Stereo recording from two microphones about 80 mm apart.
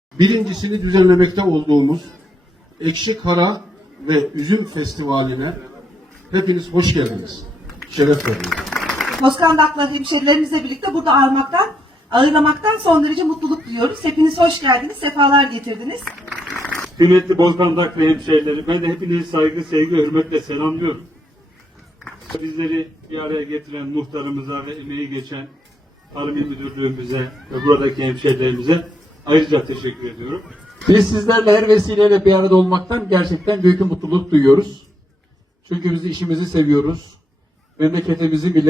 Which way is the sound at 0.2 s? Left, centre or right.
Right.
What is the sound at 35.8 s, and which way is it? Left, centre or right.
A man's voice, right.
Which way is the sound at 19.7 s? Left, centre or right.
Right.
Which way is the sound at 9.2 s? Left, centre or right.
Right.